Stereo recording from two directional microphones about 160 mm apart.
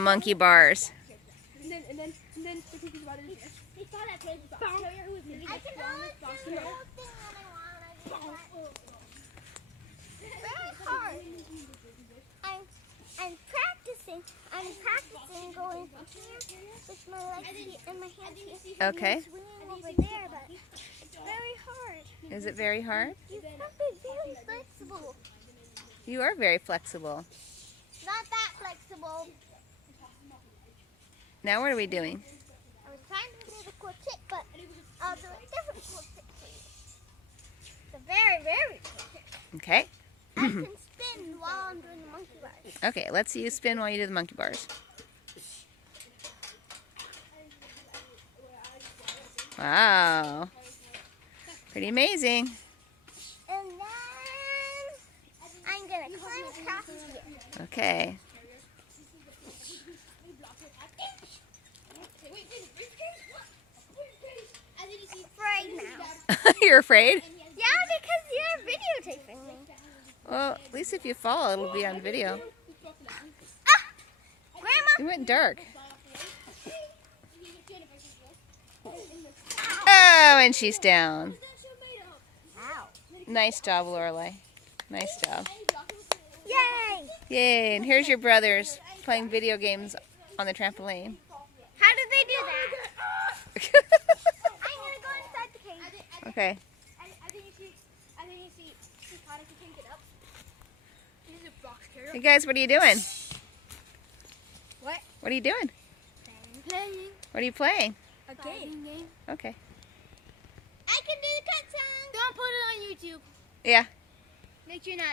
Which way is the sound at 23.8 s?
25° right (ahead or behind).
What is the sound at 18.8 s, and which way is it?
A woman's voice, 15° left (ahead or behind).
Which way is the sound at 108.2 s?
15° right (ahead or behind).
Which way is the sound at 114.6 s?
65° right (ahead or behind).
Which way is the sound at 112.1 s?
25° right (ahead or behind).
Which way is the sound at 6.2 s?
40° left (ahead or behind).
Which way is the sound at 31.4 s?
15° left (ahead or behind).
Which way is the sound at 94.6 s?
15° right (ahead or behind).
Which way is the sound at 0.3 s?
5° left (ahead or behind).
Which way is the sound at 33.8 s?
20° right (ahead or behind).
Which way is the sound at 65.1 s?
5° right (ahead or behind).